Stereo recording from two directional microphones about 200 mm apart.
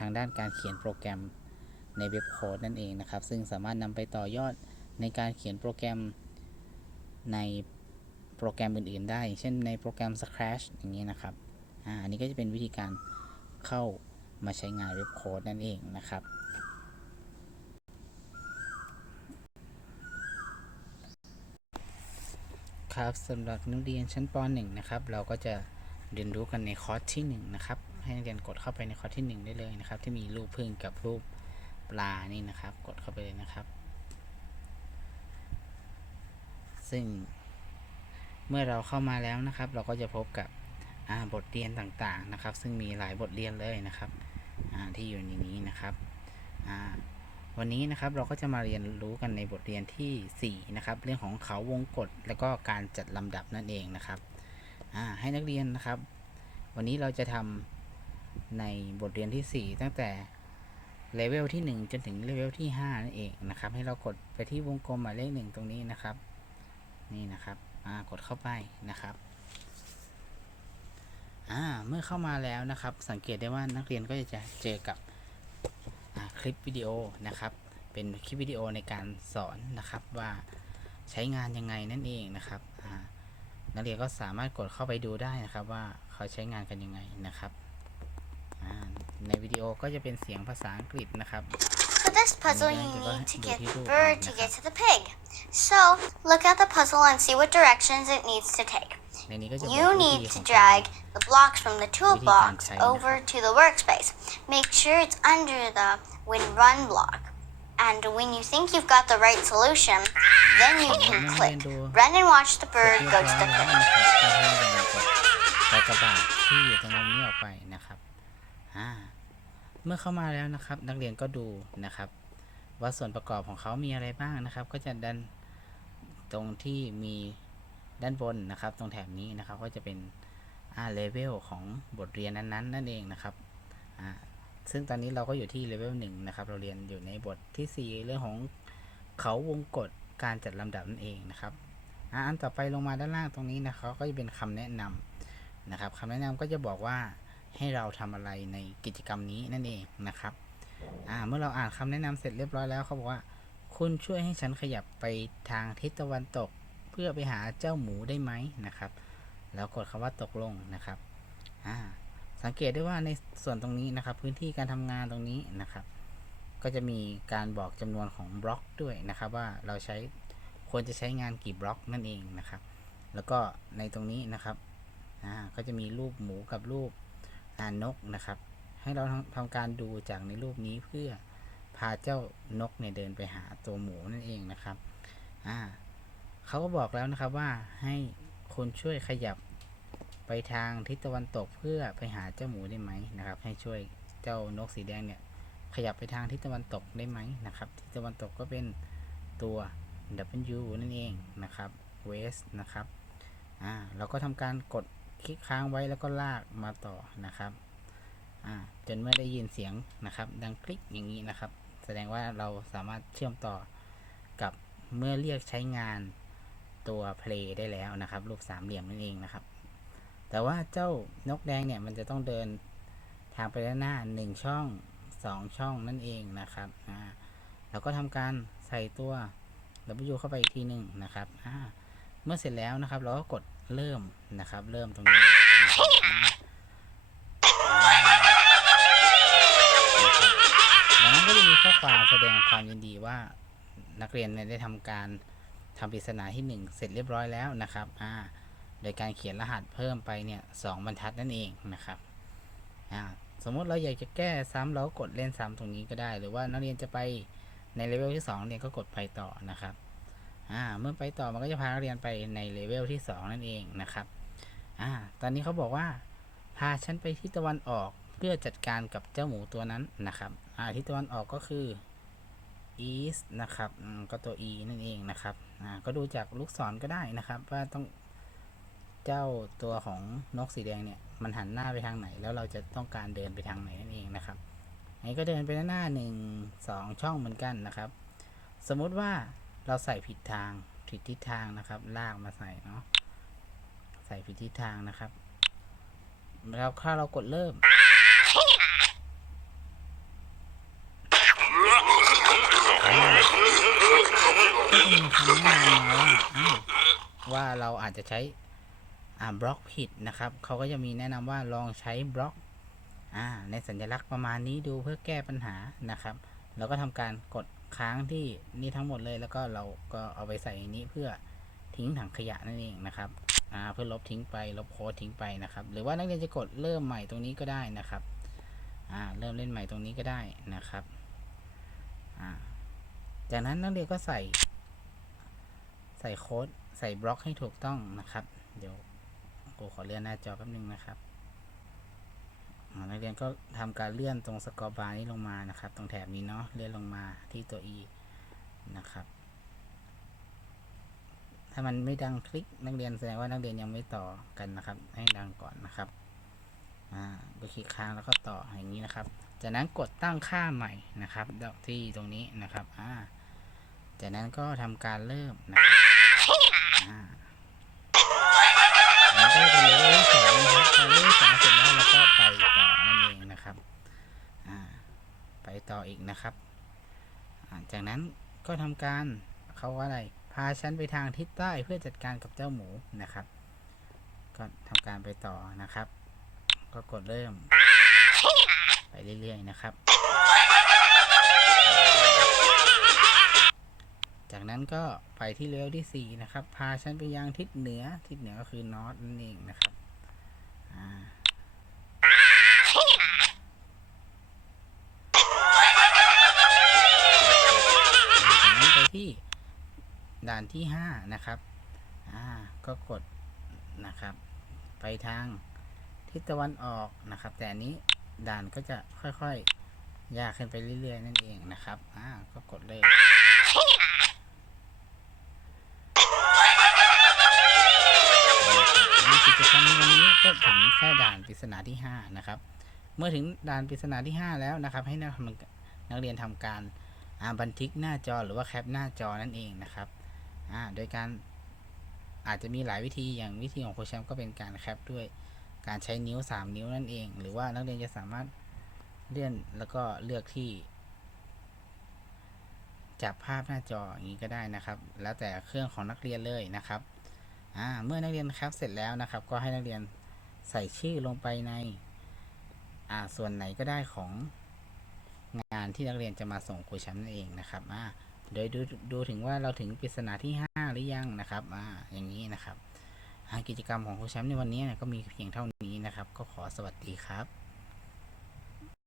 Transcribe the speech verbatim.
ทางด้านการเขียนโปรแกรมในเว็บโค้ดนั่นเองนะครับซึ่งสามารถนำไปต่อยอดในการเขียนโปรแกรมในโปรแกรมอื่นๆได้เช่นในโปรแกรม Scratch อย่างนี้นะครับอ่าอันนี้ก็จะเป็นวิธีการเข้ามาใช้งานเว็บโค้ดนั่นเองนะครับครับสำหรับนักเรียนชั้นป หนึ่ง นะครับเราก็จะเรียนรู้กันในคอร์สที่หนึ่งนะครับให้นักเรียนกดเข้าไปในคอร์สที่หนึ่งได้เลยนะครับที่มีรูปผึ้งกับรูปปลานี่นะครับกดเข้าไปเลยนะครับซึ่งเมื่อเราเข้ามาแล้วนะครับเราก็จะพบกับบทเรียนต่างๆนะครับซึ่งมีหลายบทเรียนเลยนะครับที่อยู่ในนี้นะครับวันนี้นะครับเราก็จะมาเรียนรู้กันในบทเรียนที่สี่นะครับเรื่องของเขาวงกตแล้วก็การจัดลำดับนั่นเองนะครับให้นักเรียนนะครับวันนี้เราจะทำในบทเรียนที่สี่ตั้งแต่เลเวลที่หนึ่งจนถึงเลเวลที่ห้านั่นเองนะครับให้เรากดไปที่วงกลมหมายเลขหนึ่งตรงนี้นะครับนี่นะครับกดเข้าไปนะครับเมื่อเข้ามาแล้วนะครับสังเกตได้ว่านักเรียนก็จะเจอกับคลิปวิดีโอนะครับเป็นคลิปวิดีโอในการสอนนะครับว่าใช้งานยังไงนั่นเองนะครับนักเรียนก็สามารถกดเข้าไปดูได้นะครับว่าเขาใช้งานกันยังไงนะครับในวิดีโอก็จะเป็นเสียงภาษาอังกฤษนะครับ For this puzzle you need to get the bird to get to the pig. So look at the puzzle and see what directions it needs to take. You need to drag the blocks from the toolbox over to the workspace. Make sure it's under the when run block. And when you think you've got the right solution, then you can click run and watch the bird go to the pig. กระบาดที่อยู่ตรงนี้ออกไปนะครับเมื่อเข้ามาแล้วนะครับนักเรียนก็ดูนะครับว่าส่วนประกอบของเขามีอะไรบ้างนะครับก็จะดันตรงที่มีด้านบนนะครับตรงแถบนี้นะครับก็จะเป็นอ่าเลเวลของบทเรียนนั้นๆนั่นเองนะครับอ่าซึ่งตอนนี้เราก็อยู่ที่เลเวลหนึ่งนะครับเราเรียนอยู่ในบทที่สี่เรื่องของเขาวงกตการจัดลำดับนั่นเองนะครับอ่าอันต่อไปลงมาด้านล่างตรงนี้นะครับก็จะเป็นคำแนะนำนะครับคำแนะนำก็จะบอกว่าให้เราทำอะไรในกิจกรรมนี้นั่นเองนะครับอ่าเมื่อเราอ่านคำแนะนำเสร็จเรียบร้อยแล้วเขาบอกว่าคุณช่วยให้ฉันขยับไปทางทิศตะวันตกเพื่อไปหาเจ้าหมูได้ไหมนะครับแล้วกดคำว่าตกลงนะครับอ่าสังเกตได้ว่าในส่วนตรงนี้นะครับพื้นที่การทำงานตรงนี้นะครับก็จะมีการบอกจำนวนของบล็อกด้วยนะครับว่าเราใช้ควรจะใช้งานกี่บล็อกนั่นเองนะครับแล้วก็ในตรงนี้นะครับอ่าก็จะมีรูปหมูกับรูปนกนะครับให้เราทำการดูจากในรูปนี้เพื่อพาเจ้านกเนี่ยเดินไปหาตัวหมูนั่นเองนะครับอ่าเขาก็บอกแล้วนะครับว่าให้คุณช่วยขยับไปทางทิศตะวันตกเพื่อไปหาเจ้าหมูได้ไหมนะครับให้ช่วยเจ้านกสีแดงเนี่ยขยับไปทางทิศตะวันตกได้ไหมนะครับทิศตะวันตกก็เป็นตัว ดับเบิลยู นั่นเองนะครับ west นะครับอ่าเราก็ทำการกดคลิกค้างไว้แล้วก็ลากมาต่อนะครับอ่าจนเมื่อได้ยินเสียงนะครับดังคลิกอย่างนี้นะครับแสดงว่าเราสามารถเชื่อมต่อกับเมื่อเรียกใช้งานตัว play ได้แล้วนะครับรูปสามเหลี่ยมนั่นเองนะครับแต่ว่าเจ้านกแดงเนี่ยมันจะต้องเดินทางไปด้านหน้าหนึ่งช่องสองช่องนั่นเองนะครับอ่าเราก็ทำการใส่ตัว ดับเบิลยู เข้าไปอีกทีหนึ่งนะครับอ่าเมื่อเสร็จแล้วนะครับเราก็กดเริ่มนะครับเริ่มตรงนี้แล้วก็จะมีข้อความแสดงความยินดีว่า นักเรียนได้ทำการทำปริศนาที่หนึ่งเสร็จเรียบร้อยแล้วนะครับอ่าโดยการเขียนรหัสเพิ่มไปเนี่ยสองบรรทัดนั่นเองนะครับอ่าสมมุติเราอยากจะแก้ซ้ำเราก็กดเล่นซ้ำตรงนี้ก็ได้หรือว่านักเรียนจะไปในเลเวลที่สองเรียนก็กดไปต่อนะครับอ่าเมื่อไปต่อมันก็จะพานักเรียนไปในเลเวลที่สองนั่นเองนะครับอ่าตอนนี้เขาบอกว่าพาฉันไปทิศตะวันออกเพื่อจัดการกับเจ้าหมูตัวนั้นนะครับอ่าทิศตะวันออกก็คือ east นะครับก็ตัว e นั่นเองนะครับอ่าก็ดูจากลูกศรก็ได้นะครับว่าต้องเจ้าตัวของนกสีแดงเนี่ยมันหันหน้าไปทางไหนแล้วเราจะต้องการเดินไปทางไหนนั่นเองนะครับอันนี้ก็เดินไปหน้าหนึ่งสองช่องเหมือนกันนะครับสมมุติว่าเราใส่ผิดทางผิดทิศทางนะครับลากมาใส่เนาะใส่ผิดทิศทางนะครับแล้วถ้าเรากดเริ่มก็จะมีคำแนะนำมาว่าว่าเราอาจจะใช้อ่าบล็อกผิดนะครับเขาก็จะมีแนะนำว่าลองใช้บล็อกอ่าในสัญลักษณ์ประมาณนี้ดูเพื่อแก้ปัญหานะครับเราก็ทำการกดค้างที่นี่ทั้งหมดเลยแล้วก็เราก็เอาไปใส่ในนี้เพื่อทิ้งถังขยะนั่นเองนะครับอ่าเพื่อลบทิ้งไปลบโค้ดทิ้งไปนะครับหรือว่านักเรียนจะกดเริ่มใหม่ตรงนี้ก็ได้นะครับอ่าเริ่มเล่นใหม่ตรงนี้ก็ได้นะครับอ่าจากนั้นนักเรียนก็ใส่ใส่โค้ดใส่บล็อกให้ถูกต้องนะครับเดี๋ยวกูขอเลื่อนหน้าจอแป๊บนึงนะครับนักเรียนก็ทำการเลื่อนตรงสกอร์บาร์นี้ลงมานะครับตรงแถบนี้เนาะเลื่อนลงมาที่ตัว e นะครับถ้ามันไม่ดังคลิกนักเรียนแสดงว่านักเรียนยังไม่ต่อกันนะครับให้ดังก่อนนะครับอ่าก็คลิกค้างแล้วก็ต่ออย่างนี้นะครับจากนั้นกดตั้งค่าใหม่นะครับที่ตรงนี้นะครับอ่าจากนั้นก็ทำการเริ่มนะครับอ่าแล้วก็เป็นเลเวลที่สองนะครับพอเลเวลที่สองเสร็จแล้วเราก็ไปต่อนั่นเองนะครับอ่าไปต่ออีกนะครับจากนั้นก็ทำการเขาว่าอะไรพาฉันไปทางทิศใต้เพื่อจัดการกับเจ้าหมูนะครับก็ทำการไปต่อนะครับก็กดเริ่มไปเรื่อยๆนะครับจากนั้นก็ไปที่เลเวลที่สี่นะครับพาฉันไปยังทิศเหนือทิศเหนือก็คือนอร์ทนั่นเองนะครับอ่าจากนั้นไปที่ด่านที่ห้านะครับอ่าก็กดนะครับไปทางทิศตะวันออกนะครับแต่อันนี้ด่านก็จะค่อยๆยากขึ้นไปเรื่อยๆนั่นเองนะครับอ่าก็กดเลยกิจกรรมวันนี้ก็ถึงแค่ด่านปริศนาที่ห้านะครับเมื่อถึงด่านปริศนาที่ห้าแล้วนะครับให้นักนักเรียนทำการบันทึกหน้าจอหรือว่าแคปหน้าจอนั่นเองนะครับอ่าโดยการอาจจะมีหลายวิธีอย่างวิธีของโค้ชแชมป์ก็เป็นการแคปด้วยการใช้นิ้วสามนิ้วนั่นเองหรือว่านักเรียนจะสามารถเลื่อนแล้วก็เลือกที่จับภาพหน้าจออย่างนี้ก็ได้นะครับแล้วแต่เครื่องของนักเรียนเลยนะครับอ่าเมื่อนักเรียนแคปเสร็จแล้วนะครับก็ให้นักเรียนใส่ชื่อลงไปในอ่าส่วนไหนก็ได้ของงานที่นักเรียนจะมาส่งครูแชมป์นั่นเองนะครับอ่าโดยดูดูถึงว่าเราถึงปริศนาที่ห้าหรือยังนะครับอ่าอย่างนี้นะครับกิจกรรมของครูแชมป์ในวันนี้ก็มีเพียงเท่านี้นะครับก็ขอสวัสดีครับ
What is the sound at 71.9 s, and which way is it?
Speech, centre (ahead or behind).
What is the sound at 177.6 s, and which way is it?
Speech, 10° left (ahead or behind).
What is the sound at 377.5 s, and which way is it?
Speech, 5° left (ahead or behind).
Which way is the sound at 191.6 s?
5° left (ahead or behind).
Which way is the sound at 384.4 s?
10° left (ahead or behind).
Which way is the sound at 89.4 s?
5° right (ahead or behind).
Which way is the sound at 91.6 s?
10° right (ahead or behind).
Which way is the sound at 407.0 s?
Centre (ahead or behind).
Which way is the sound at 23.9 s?
Centre (ahead or behind).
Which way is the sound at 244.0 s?
Centre (ahead or behind).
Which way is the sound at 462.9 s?
10° left (ahead or behind).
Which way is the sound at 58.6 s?
5° left (ahead or behind).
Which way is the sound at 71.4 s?
Centre (ahead or behind).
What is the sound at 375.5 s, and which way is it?
Speech, centre (ahead or behind).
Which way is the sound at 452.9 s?
Centre (ahead or behind).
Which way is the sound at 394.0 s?
Centre (ahead or behind).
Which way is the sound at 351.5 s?
15° left (ahead or behind).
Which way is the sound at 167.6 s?
5° left (ahead or behind).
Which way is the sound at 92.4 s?
Centre (ahead or behind).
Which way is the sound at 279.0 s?
10° left (ahead or behind).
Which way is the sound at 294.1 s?
10° left (ahead or behind).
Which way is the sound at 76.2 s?
5° left (ahead or behind).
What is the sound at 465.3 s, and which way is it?
Speech, centre (ahead or behind).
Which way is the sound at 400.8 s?
5° left (ahead or behind).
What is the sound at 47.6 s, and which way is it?
Speech, 5° left (ahead or behind).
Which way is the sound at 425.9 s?
Centre (ahead or behind).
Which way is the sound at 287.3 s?
10° left (ahead or behind).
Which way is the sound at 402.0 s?
Centre (ahead or behind).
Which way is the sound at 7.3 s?
5° left (ahead or behind).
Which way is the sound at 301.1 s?
Centre (ahead or behind).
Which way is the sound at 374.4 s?
5° left (ahead or behind).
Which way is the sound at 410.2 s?
5° left (ahead or behind).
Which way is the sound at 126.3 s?
Centre (ahead or behind).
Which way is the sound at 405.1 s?
Centre (ahead or behind).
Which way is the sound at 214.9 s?
10° left (ahead or behind).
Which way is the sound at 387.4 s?
Centre (ahead or behind).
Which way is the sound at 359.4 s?
Centre (ahead or behind).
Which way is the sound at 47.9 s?
5° left (ahead or behind).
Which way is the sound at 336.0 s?
15° left (ahead or behind).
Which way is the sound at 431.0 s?
Centre (ahead or behind).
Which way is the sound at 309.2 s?
5° left (ahead or behind).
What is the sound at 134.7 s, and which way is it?
Speech, 15° left (ahead or behind).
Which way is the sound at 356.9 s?
15° left (ahead or behind).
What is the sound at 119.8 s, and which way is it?
Speech, centre (ahead or behind).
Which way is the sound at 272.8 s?
10° left (ahead or behind).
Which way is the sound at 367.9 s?
Centre (ahead or behind).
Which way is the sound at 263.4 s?
5° left (ahead or behind).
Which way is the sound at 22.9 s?
Centre (ahead or behind).